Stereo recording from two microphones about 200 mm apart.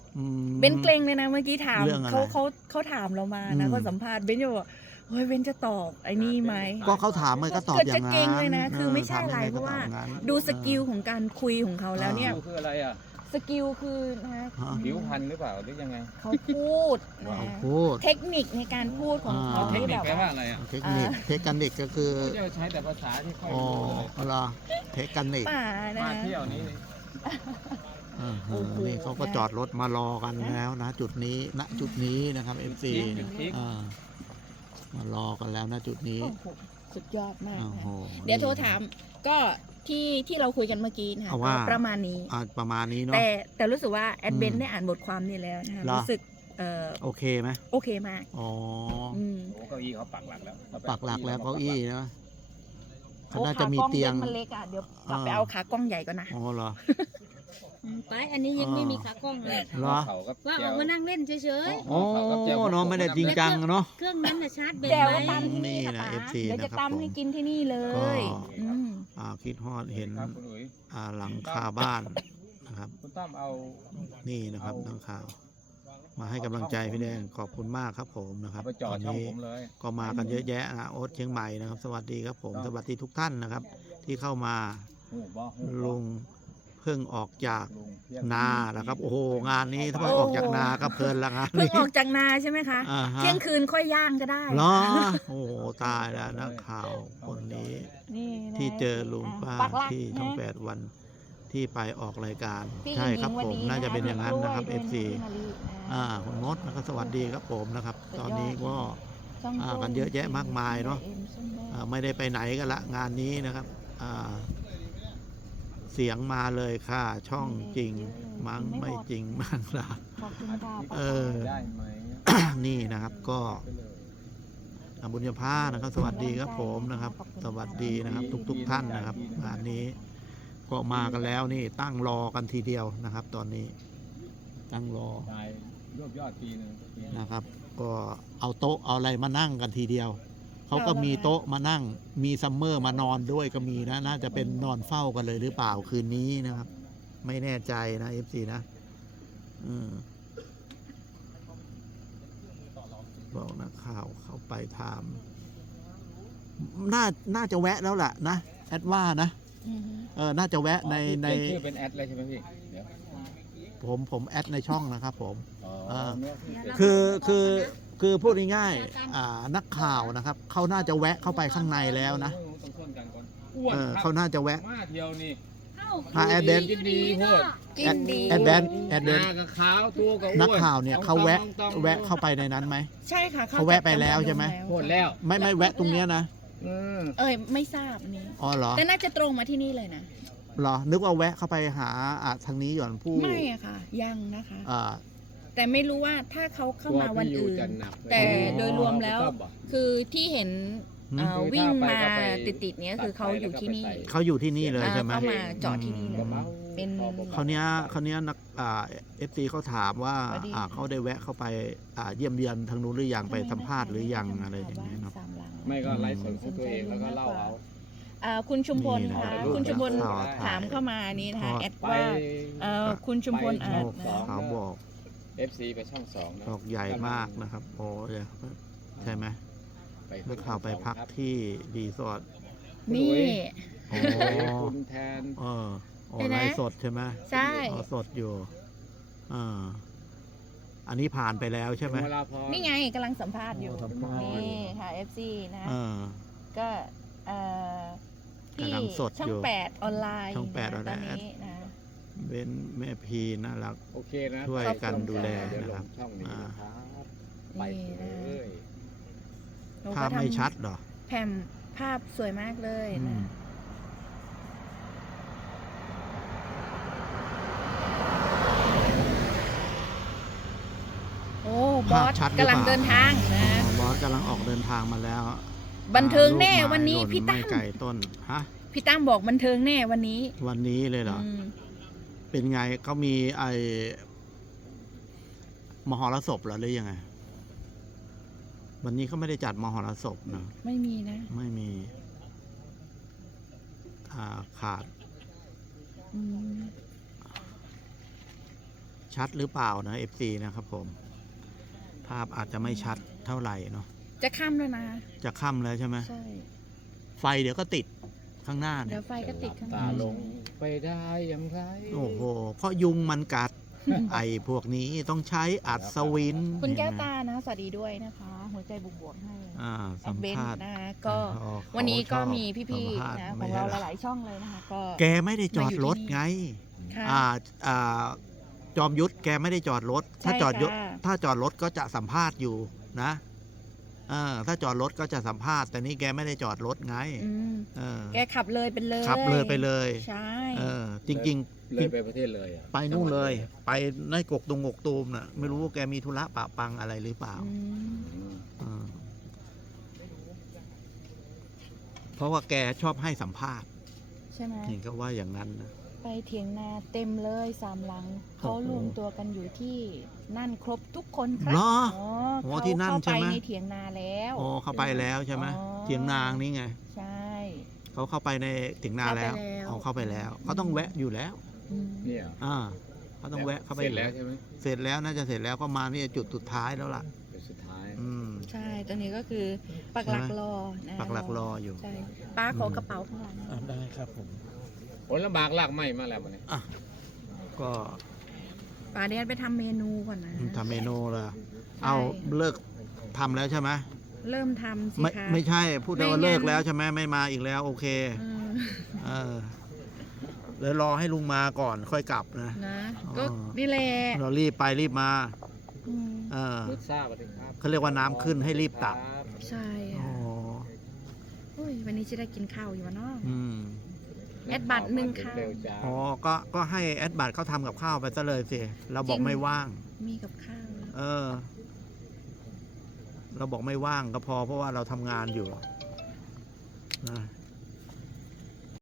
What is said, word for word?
เบนเกรงเลยนะเมื่อกี้ถามเขาเขาเขาถามเรามานะก็สัมภาษณ์เบนอยู่ว่าเฮ้ยเบนจะตอบไอ้นี่ไหมก็เขาถามมันก็ตอบอย่างนั้นจะเก่งเลยนะคือไม่ใช่อะไรเพราะว่าดูสกิลของการคุยของเขาแล้วเนี่ยคืออะไรอ่ะสกิลคือนะผิวพรรณหรือเปล่าหรือยังไงเขาพูดนะเทคนิคในการพูดของเขาเทคนิคแปลว่าอะไรอ่ะเทคนิคเทคนิคก็คือจะใช้แต่ภาษาที่ค่อยรู้อ๋อเหรอเทคนิคมาเที่ยวนี้นี่เขาก็จอดรถมารอกันแล้วนะจุดนี้ณจุดนี้นะครับ เอฟ ซี มารอกันแล้วนะจุดนี้สุดยอดมากเดี๋ยวโทรถามก็ที่ที่เราคุยกันเมื่อกี้นะคะประมาณนี้ประมาณนี้เนาะแต่แต่รู้สึกว่าแอดเบนได้อ่านบทความนี้แล้วนะคะรู้สึกโอเคไหมโอเคมากอ๋อเก้าอี้เขาปักหลักแล้วปักหลักแล้วเก้าอี้นะเขาน่าจะมีเตียงมันเล็กอ่ะเดี๋ยวกลับไปเอาขากล้องใหญ่ก่อนนะอ๋อเหรอไปอันนี้ยังไม่มีขากล้องเลยว่าเอามานั่งเล่นเฉยๆโอ้เนาะไม่ได้จริงจังเนาะเครื่องนั้นจะชาร์จเบนไหมนี่นะเอฟซีนะครับเดี๋ยวจะตำให้กินที่นี่เลยอ่าคิดฮอดเห็นอ่าหลังคาบ้านนะครับคุณตั้มเอานี่นะครับนักข่าวมาให้กำลังใจพี่แดงขอบคุณมากครับผมนะครับตอนนี้ก็มากันเยอะแยะนะโอ๊ตเชียงใหม่นะครับสวัสดีครับผมสวัสดีทุกท่านนะครับที่เข้ามาลุงเพิ่งออกจากนาแล้วครับโอ้โหงานนี้ถ้าเพิ่งออกจากนาก็เพลินละงานเพิ่งออกจากนาใช่ไหมคะเที่ยงคืนค่อยย่างก็ได้เหรอโอ้โหตายแล้วนักข่าวคนนี้ที่เจอลุงป้าที่ช่องแปดวันที่ไปออกรายการใช่ครับผมน่าจะเป็นอย่างนั้นนะครับ เอฟ ซี อ่าคุณมดนะครับสวัสดีครับผมนะครับตอนนี้ก็กันเยอะแยะมากมายเนาะไม่ได้ไปไหนกันละงานนี้นะครับเสียงมาเลยค่ะช่องจริงมั้งไม่จริงมั้งล่ะเออนี่นะครับก็บุญญาภานะครับสวัสดีครับผมนะครับสวัสดีนะครับทุกๆท่านนะครับงานนี้ก็มากันแล้วนี่ตั้งรอกันทีเดียวนะครับตอนนี้ตั้งรอนะครับก็เอาโต๊ะเอาอะไรมานั่งกันทีเดียวเขาก็มีโต๊ะมานั่งมีซัมเมอร์มานอนด้วยก็มีนะน่าจะเป็นนอนเฝ้ากันเลยหรือเปล่าคืนนี้นะครับไม่แน่ใจนะ เอฟ ซี นะอืมบอกนักข่าวเข้าไปถามน่าน่าจะแวะแล้วแหละนะแอดว่านะเออน่าจะแวะในในชื่อเป็นแอดเลยใช่ไหมพี่เดี๋ยวผมผมแอดในช่องนะครับผมอ๋อคือคือคือพูดง่ายๆนักข่าวนะครับเขาน่าจะแวะเข้าไปข้างในแล้วนะเออเขาน่าจะแวะพาแอดเบนแอดเบนแอดเบนนักข่าวเนี่ยเขาแวะแวะเข้าไปในนั้นไหมใช่ค่ะเขาแวะไปแล้วใช่ไหมหมดแล้วไม่ไม่แวะตรงเนี้ยนะเอ้ยไม่ทราบนี่อ๋อเหรอแต่น่าจะตรงมาที่นี่เลยนะเหรอนึกว่าแวะเข้าไปหาทางนี้หย่อนผู้ไม่อะค่ะยังนะคะแต่ไม่รู้ว่าถ้าเขาเข้ามาวันอื่นแต่โดยรวมแล้วคือที่เห็นวิ่งมาติดๆเนี้ยคือเขาอยู่ที่นี่เขาอยู่ที่นี่เลยใช่ไหมเขามาจอดที่นี่เลยเป็นเขาเนี้ยเขาเนี้ยนักเอฟซีเขาถามว่าเขาได้แวะเข้าไปเยี่ยมเยียนทางนู้นหรือยังไปสัมภาษณ์หรือยังอะไรอย่างเงี้ยครับไม่ก็ไลฟ์สดของตัวเองแล้วก็เล่าเอาคุณชุมพลค่ะคุณชุมพลถามเข้ามานี้นะคะแอดว่าคุณชุมพลอ่านเขาบอก เอฟ ซี ไปช่องสองดอกใหญ่มากนะครับโอ้ยใช่ไหม ได้ข่าวไปพักที่รีสอร์ทนี่คุณแทนเออไลฟ์สดใช่ไหมใช่สดอยู่อ่าอันนี้ผ่านไปแล้วใช่ไหมนี่ไงกำลังสัมภาษณ์อยู่นี่ค่ะ เอฟ ซี นะก็ที่ช่องแปดออนไลน์ช่องแปดออนไลน์นะเบนแม่พีน่ารักโอเคนะช่วยกันดูแลนะครับไปเลยภาพไม่ชัดหรอแผ่นภาพสวยมากเลยนะโอ้บอสกำลังเดินทางนะบอสกำลังออกเดินทางมาแล้วบันเทิงแน่วันนี้พี่ตั้มไก่ต้นฮะพี่ตั้มบอกบันเทิงแน่วันนี้วันนี้เลยเหรอเป็นไงเขามีไอมหรสพหรือยังไงวันนี้เขาไม่ได้จัดมหรสพนะไม่มีนะไม่มีขาดชัดหรือเปล่านะ เอฟ ซี นะครับผมภาพอาจจะไม่ชัดเท่าไหร่เนาะจะค่ำแล้วนะจะค่ำแล้วใช่ไหมใช่ไฟเดี๋ยวก็ติดข้างหน้าเนี่ยเดี๋ยวไฟก็ติดข้างหน้าลงไปได้อย่างไรโอ้โหเพราะยุงมันกัด ไอพวกนี้ต้องใช้อัศวินคุณแก้วตานะสวัสดีด้วยนะคะหัวใจบวกๆให้สัมภาษณ์นะก็วันนี้ก็มีพี่ๆนะของเราหลายๆช่องเลยนะคะก็แกไม่ได้จอดรถไงอ่าอ่าจอมยุทธแกไม่ได้จอดรถถ้าจอดรถถ้าจอดรถก็จะสัมภาษณ์อยู่นะเออถ้าจอดรถก็จะสัมภาษณ์แต่นี่แกไม่ได้จอดรถไงเออแกขับเลยไปเลยขับเลยไปเลยใช่เออจริงๆเลยไปประเทศเลยไปนู่นเลยไปในกกตุงกกตูมน่ะไม่รู้ว่าแกมีธุระปะปังอะไรหรือเปล่าเพราะว่าแกชอบให้สัมภาษณ์ใช่ไหมเห็นก็ว่าอย่างนั้นนะไปเถียงนาเต็มเลยสามหลังเขารวมตัวกันอยู่ที่นั่นครบทุกคนครับอ๋อที่นั่นใช่ไหมเขาไปในเถียงนาแล้วอ๋อเขาไปแล้วใช่ไหมเถียงนานี่ไงใช่เขาเข้าไปในเถียงนาแล้วอ๋อเข้าไปแล้วเขาต้องแวะอยู่แล้วเนี่ยอ่าเขาต้องแวะเข้าไปเสร็จแล้วใช่ไหมเสร็จแล้วน่าจะเสร็จแล้วก็มานี่จุดสุดท้ายแล้วล่ะจุดสุดท้ายอืมใช่ตอนนี้ก็คือปักหลักรอปักหลักรออยู่ใช่ป้าขอกระเป๋าข้างหลังได้ครับผมผลลำบากลากไหมมาแล้ววันนี้อ่ะก็ป้าเดี๋ยวไปทำเมนูก่อนนะทำเมนูละเอาเลิกทำแล้วใช่ไหมเริ่มทำสิคะไม่ใช่พูดได้ว่าเลิกแล้วใช่ไหมไม่มาอีกแล้วโอเคเออเดี๋ยวรอให้ลุงมาก่อนค่อยกลับนะนะก็นี่แหละเรารีบไปรีบมาเออเขาเรียกว่าน้ำขึ้นให้รีบตักใช่อ๋อโอ้ยวันนี้จะได้กินข้าวอยู่วะเนาะแอดบัตรหนึ่งค่ะอ๋อก็ก็ให้แอดบัตรเขาทำกับข้าวไปซะเลยสิเราบอกไม่ว่างมีกับข้าวเออเราบอกไม่ว่างก็พอเพราะว่าเราทำงานอยู่นะ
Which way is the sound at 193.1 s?
35° left (ahead or behind).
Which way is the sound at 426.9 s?
50° left (ahead or behind).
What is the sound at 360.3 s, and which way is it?
Speech, 15° right (ahead or behind).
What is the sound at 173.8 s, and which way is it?
Speech, 15° right (ahead or behind).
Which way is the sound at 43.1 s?
10° left (ahead or behind).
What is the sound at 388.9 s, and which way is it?
Speech, 5° left (ahead or behind).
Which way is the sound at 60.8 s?
55° left (ahead or behind).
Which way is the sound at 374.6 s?
Centre (ahead or behind).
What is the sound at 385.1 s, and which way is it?
A man's voice, 55° left (ahead or behind).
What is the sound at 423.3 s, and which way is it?
Speech, 10° left (ahead or behind).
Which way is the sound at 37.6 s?
25° right (ahead or behind).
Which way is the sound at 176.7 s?
55° left (ahead or behind).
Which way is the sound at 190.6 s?
20° right (ahead or behind).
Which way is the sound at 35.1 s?
30° right (ahead or behind).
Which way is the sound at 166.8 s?
15° right (ahead or behind).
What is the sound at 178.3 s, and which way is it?
Speech, 20° right (ahead or behind).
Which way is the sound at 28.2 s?
20° right (ahead or behind).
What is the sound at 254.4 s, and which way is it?
Speech, centre (ahead or behind).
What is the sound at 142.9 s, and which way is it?
Speech, 35° right (ahead or behind).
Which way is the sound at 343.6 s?
5° left (ahead or behind).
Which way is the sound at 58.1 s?
60° left (ahead or behind).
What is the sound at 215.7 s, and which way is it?
Speech, 55° left (ahead or behind).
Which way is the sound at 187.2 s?
35° left (ahead or behind).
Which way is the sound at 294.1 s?
5° left (ahead or behind).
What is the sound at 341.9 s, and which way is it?
Speech, 60° left (ahead or behind).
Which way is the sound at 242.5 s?
Centre (ahead or behind).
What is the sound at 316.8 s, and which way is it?
A woman's voice, 15° right (ahead or behind).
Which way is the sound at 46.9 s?
10° right (ahead or behind).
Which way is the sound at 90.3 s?
Centre (ahead or behind).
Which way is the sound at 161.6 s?
40° left (ahead or behind).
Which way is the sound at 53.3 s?
20° right (ahead or behind).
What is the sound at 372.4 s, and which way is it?
A man's voice, 5° left (ahead or behind).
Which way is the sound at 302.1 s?
5° right (ahead or behind).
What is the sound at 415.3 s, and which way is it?
Speech, 50° left (ahead or behind).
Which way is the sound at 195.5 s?
35° left (ahead or behind).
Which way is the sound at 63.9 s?
60° left (ahead or behind).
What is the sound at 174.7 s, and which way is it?
A man's voice, 50° left (ahead or behind).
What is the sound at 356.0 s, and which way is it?
Speech, 10° right (ahead or behind).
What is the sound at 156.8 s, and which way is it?
Speech, 10° right (ahead or behind).